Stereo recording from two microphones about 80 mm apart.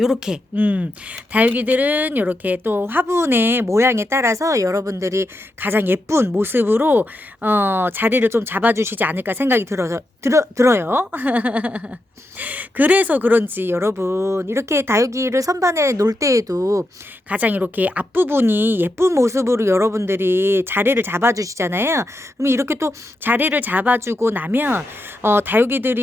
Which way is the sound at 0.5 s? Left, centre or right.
Right.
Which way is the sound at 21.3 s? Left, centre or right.
Right.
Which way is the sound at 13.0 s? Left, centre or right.
Right.